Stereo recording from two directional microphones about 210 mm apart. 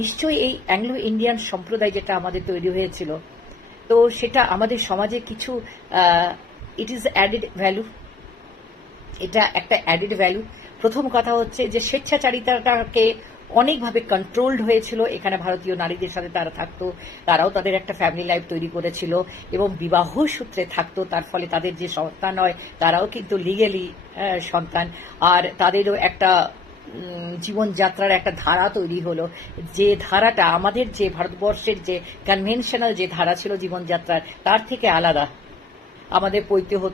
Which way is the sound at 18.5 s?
10° right (ahead or behind).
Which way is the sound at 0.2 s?
10° right (ahead or behind).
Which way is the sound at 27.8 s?
15° right (ahead or behind).